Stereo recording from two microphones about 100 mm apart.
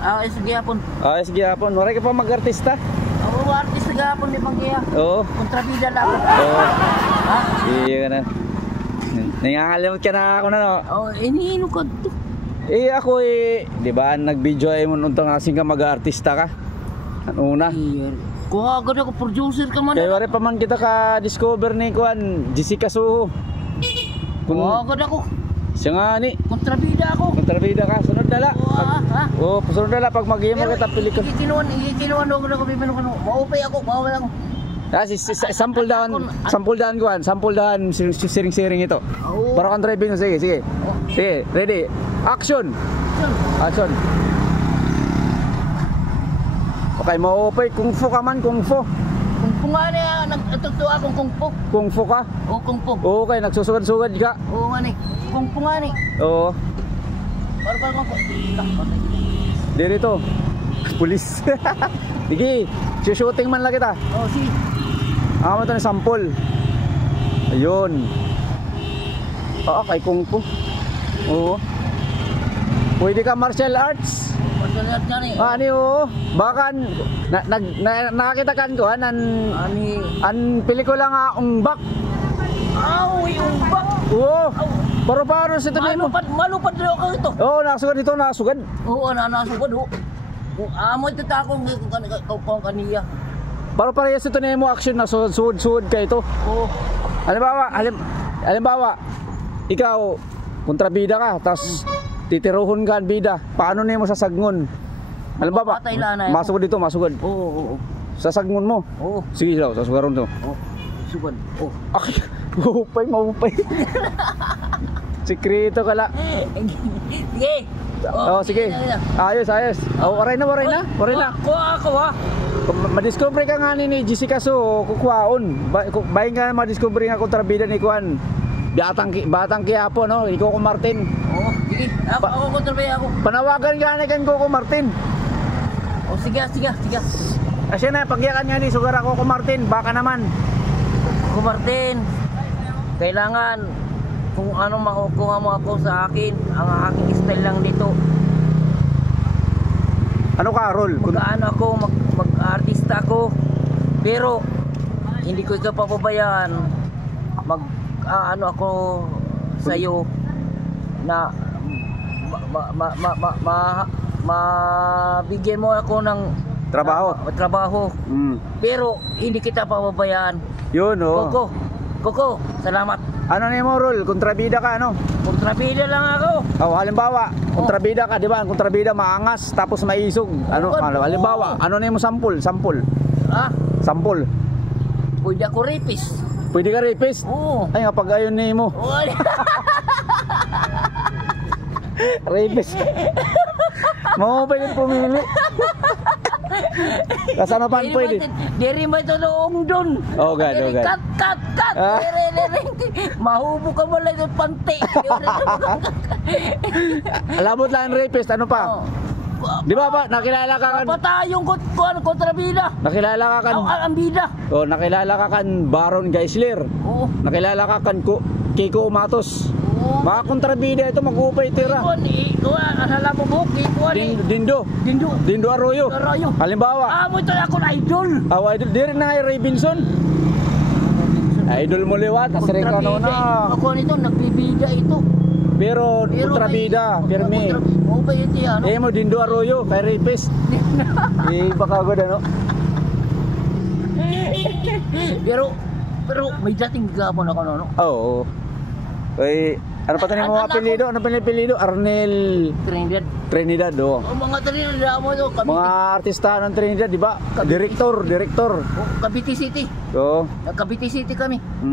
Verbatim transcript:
Ah, sige hapon. Ah, sige hapon. Maray ka pa mag-artista? Oo, oh, artista hapon may panggiya. Oo. Kontrabida lang. Oo. Ha? Sige ka na. Nangangalimot ka na ako na no? Oo, oh, inihino ka to. Eh ako eh, di ba nag-video ay mo nung tangasing ka mag-artista ka? Ano na? Kuha agad ako, producer ka man. Kaya wala pa man kita ka-discover ni Kuan, Jessica Suho. Kuha agad ako. Siya nga ni. Kontrabida ako. Kontrabida ka, sunod dala. Oo, oh, sunod dala pag mag-iima kita pili ko. Ikikinuan, ikikinuan ako na ko bibino ka no. Maupay ako, maupay ako. Ah, si, si, sample dahan, sample dahan Kuan, sample dahan siring-siring ito. Para kang driving, sige, sige. Sige, ready. Action. Action. Okay, maupay kung fu ka man, kung fu. Kung fu nga niya, nagtutuwa akong kung fu. Kung fu ka? Oo, kung fu. Okay, nagsusugad-sugad ka? Oo nga ni. Kung fu nga ni. Oo. Para para kung fu. Dito. Pulis. Sige, shooting man lang kita. Oo, si. Ah, mo ito ni sample. Ayun. Ah, kay kung fu. Oo. Pwede ka martial arts? Martial arts yan eh. Ah, ani oo. Baka na, na, na, nakakita kan ko an ani an pelikula nga Umbak. Aw, Umbak. Oo. Paro-paro sa tabi mo. Malupad, malupad daw ka ito. Oo, nakasugad dito, nakasugad. Oo, na nakasugad ho. Amo ito takong kung kaniya. Paro-parehas ito na mo action na sud-sud kay ito. Oo. Halimbawa, halim, halimbawa, ikaw kontrabida ka, tas titiruhon ka ang bida. Paano niyo mo sasagnon? Alam ba ba? Masugod dito, masugod. Oo, oo, oo. Sasagnon mo? Oo. Sige daw, sasugaron to. Oo. Sugod. Oo. Okay. Mahupay, mahupay. Sikreto ka lang. Sige. Oo, sige. Ayos, ayos. Oh, waray na, waray na. Waray na. Kuha ako ha. Ma-discover ka nga ni Jessica Suho, kukuhaon. Bayin ka na ma-discover nga kontrabida ni Kuan. Batang, batang Quiapo, no? Iko ko Martin. Oo, sige. Ako, ako kontrabida ako. Panawagan ka na kan Coco Martin. O, sige, sige, sige. Asya na, pagyakan nga ni sugar ako Coco Martin. Baka naman. Coco Martin, kailangan kung ano makukuha mo ako sa akin. Ang aking style lang dito. Ano ka, Rol? Mag-ano ako, mag-artista ako. Pero, hindi ko ikaw papabayaan. Mag Ah, ano ako sa iyo na ma ma ma ma, ma, ma, ma bigyan mo ako ng trabaho. Na, trabaho. Mm. Pero hindi kita pababayaan. Yun oh. Coco. Coco, salamat. Ano ni mo Rol? Kontrabida ka ano? Kontrabida lang ako. Oh, halimbawa, kontrabida ka, di ba? Kontrabida maangas tapos maisog. Ano? Oh, halimbawa, oh. Ano ni mo sampul? Sampul. Ah? Sampul. Pwede ako rapist. Pwede ka rapist? Oo. Ay nga pag ayon ni mo. Rapist. Mo pwede pumili. Kasano pa pwede? Diri mo ito noong doon. Oh God, oh God. Cut, cut, cut. Mahubo ka mo lang yung panty. Alamot lang rapist, ano pa? Di ba ba, nakilala ka kan... Patayong kontrabida. Nakilala ka kan... Ang bida. Oh, nakilala ka kan Baron Geisler. Oo. Nakilala ka kan Kiko Matos. Oo. Mga kontrabida ito, mag-upay tira. Ito, alam mo mo, Kiko. Dindo. Dindo. Dindo Arroyo. Arroyo. Halimbawa. Ah, mo ito ako na idol. Oh, idol. Di rin na kay Robinson. Idol mo liwat. Asre ka na na. Ako nito, nagbibida ito. Pero kontrabida, pirmi. Oo ba ito yan? Eh mo Dindo Arroyo, kay rapist. Eh baka agad ano. Pero pero may dating gapon ako no. Oo. Eh ano pa tayo mo apelyido? Ano pa apelyido? Arnel Trinidad. Trinidad do. Oh, mga Trinidad mo do, Cavite. Mga artista ng Trinidad, di ba? Director, director. Oh, Cavite City. Oo. Cavite City kami.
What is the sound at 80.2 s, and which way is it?
Speech, 45° left (ahead or behind).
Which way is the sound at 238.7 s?
60° left (ahead or behind).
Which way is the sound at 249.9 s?
40° left (ahead or behind).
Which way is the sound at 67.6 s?
40° left (ahead or behind).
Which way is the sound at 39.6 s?
55° left (ahead or behind).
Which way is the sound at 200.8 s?
40° left (ahead or behind).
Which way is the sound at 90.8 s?
25° left (ahead or behind).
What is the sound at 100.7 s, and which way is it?
Speech, 60° left (ahead or behind).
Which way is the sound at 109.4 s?
60° left (ahead or behind).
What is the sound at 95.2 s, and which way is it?
Speech, 55° left (ahead or behind).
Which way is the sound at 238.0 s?
40° left (ahead or behind).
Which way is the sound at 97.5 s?
20° left (ahead or behind).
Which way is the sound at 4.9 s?
90° left.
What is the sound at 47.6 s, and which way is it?
Speech, 35° left (ahead or behind).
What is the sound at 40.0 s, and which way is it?
Speech, 40° left (ahead or behind).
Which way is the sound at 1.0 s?
90° left.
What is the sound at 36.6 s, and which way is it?
Speech, 65° left (ahead or behind).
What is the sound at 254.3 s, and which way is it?
Speech, 40° left (ahead or behind).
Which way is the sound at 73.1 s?
40° left (ahead or behind).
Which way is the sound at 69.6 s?
40° left (ahead or behind).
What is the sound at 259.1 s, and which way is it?
Speech, 40° left (ahead or behind).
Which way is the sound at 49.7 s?
30° left (ahead or behind).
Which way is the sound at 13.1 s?
75° left (ahead or behind).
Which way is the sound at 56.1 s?
45° left (ahead or behind).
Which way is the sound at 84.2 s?
50° left (ahead or behind).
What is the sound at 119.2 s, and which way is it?
Speech, 40° left (ahead or behind).